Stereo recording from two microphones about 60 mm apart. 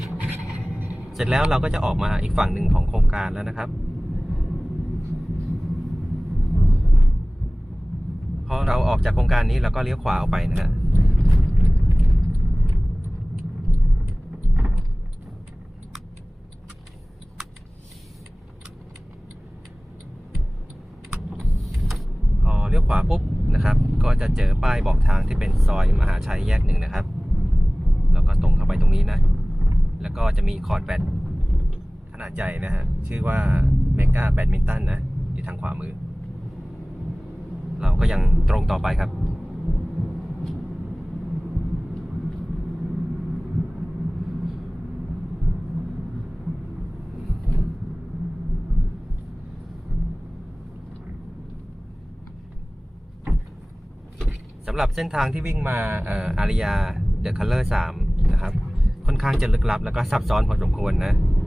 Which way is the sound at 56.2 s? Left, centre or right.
Centre.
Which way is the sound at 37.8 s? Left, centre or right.
Centre.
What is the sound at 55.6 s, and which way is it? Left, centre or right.
Speech, right.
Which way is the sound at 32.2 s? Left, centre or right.
Right.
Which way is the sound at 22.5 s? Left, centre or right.
Centre.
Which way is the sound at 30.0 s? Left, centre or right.
Centre.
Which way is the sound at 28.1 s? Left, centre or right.
Centre.